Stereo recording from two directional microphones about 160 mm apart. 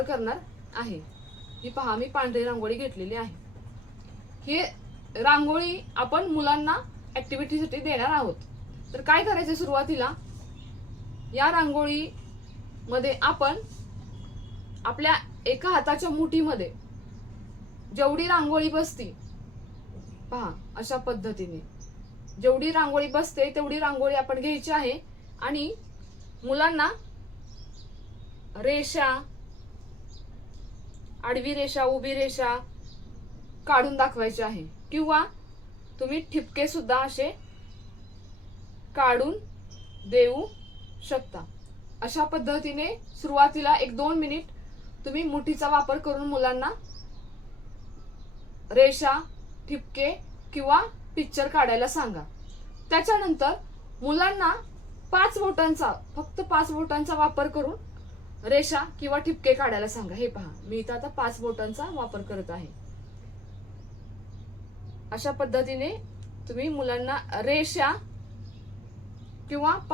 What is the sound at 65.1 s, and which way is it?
A woman's voice, 5° right (ahead or behind).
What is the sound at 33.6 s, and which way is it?
A woman's voice, 20° right (ahead or behind).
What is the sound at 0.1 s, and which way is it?
A woman's voice, 15° right (ahead or behind).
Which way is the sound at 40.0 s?
Centre (ahead or behind).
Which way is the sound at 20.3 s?
15° right (ahead or behind).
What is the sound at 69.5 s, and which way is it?
A woman's voice, 15° right (ahead or behind).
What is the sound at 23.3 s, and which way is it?
A woman's voice, 15° right (ahead or behind).